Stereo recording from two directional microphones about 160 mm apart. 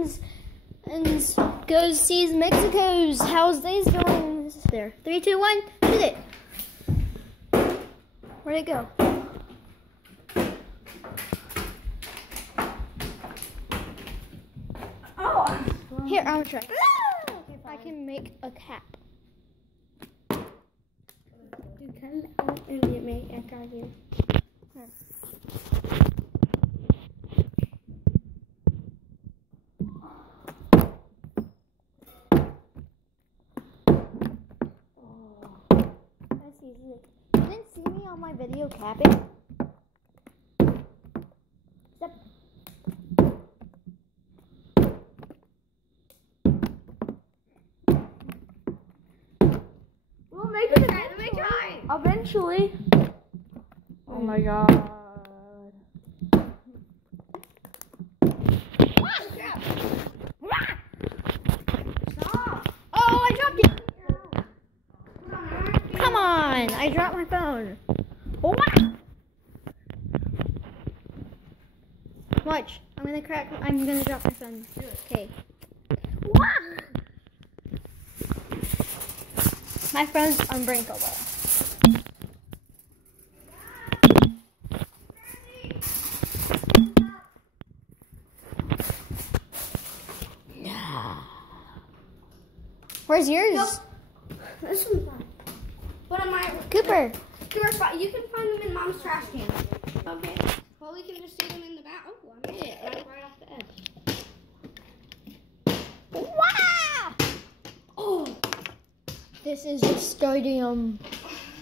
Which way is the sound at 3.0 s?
5° left (ahead or behind).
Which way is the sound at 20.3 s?
Centre (ahead or behind).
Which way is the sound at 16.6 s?
45° left (ahead or behind).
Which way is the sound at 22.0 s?
65° left (ahead or behind).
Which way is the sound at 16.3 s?
20° left (ahead or behind).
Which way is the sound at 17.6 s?
10° left (ahead or behind).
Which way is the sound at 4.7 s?
Centre (ahead or behind).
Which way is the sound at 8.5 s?
5° right (ahead or behind).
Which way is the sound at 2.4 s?
15° left (ahead or behind).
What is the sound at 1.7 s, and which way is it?
A child's voice, centre (ahead or behind).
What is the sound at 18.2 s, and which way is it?
A child's voice, 5° right (ahead or behind).